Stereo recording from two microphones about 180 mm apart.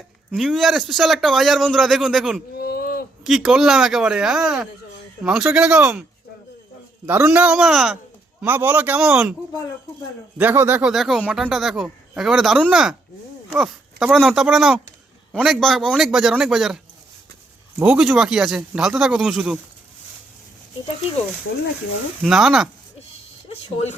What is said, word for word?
New year special একটা বাজার বন্ধুরা, দেখুন দেখুন কি করলাম একেবারে। হ্যাঁ মাংস কিরকম? দারুণ না মা? মা বলো কেমন? দেখো দেখো দেখো মাটনটা দেখো, একেবারে দারুণ না? ওহ তারপরে নাও তারপরে নাও, অনেক অনেক বাজার অনেক বাজার, বহু কিছু বাকি আছে, ঢালতে থাকো তুমি শুধু। এটা কি গো? না না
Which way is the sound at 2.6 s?
55° left (ahead or behind).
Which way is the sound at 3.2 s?
5° right (ahead or behind).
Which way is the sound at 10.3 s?
10° right (ahead or behind).